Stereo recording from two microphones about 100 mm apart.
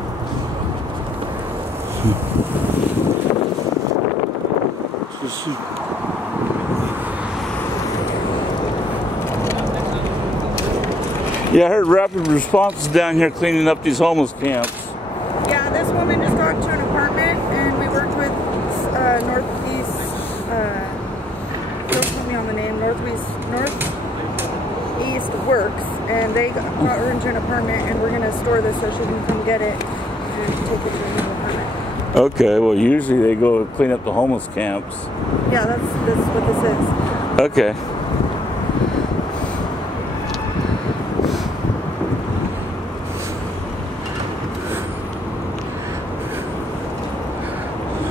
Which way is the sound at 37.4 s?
5° left (ahead or behind).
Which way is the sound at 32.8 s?
15° left (ahead or behind).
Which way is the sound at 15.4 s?
55° left (ahead or behind).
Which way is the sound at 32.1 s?
5° right (ahead or behind).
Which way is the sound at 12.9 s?
Centre (ahead or behind).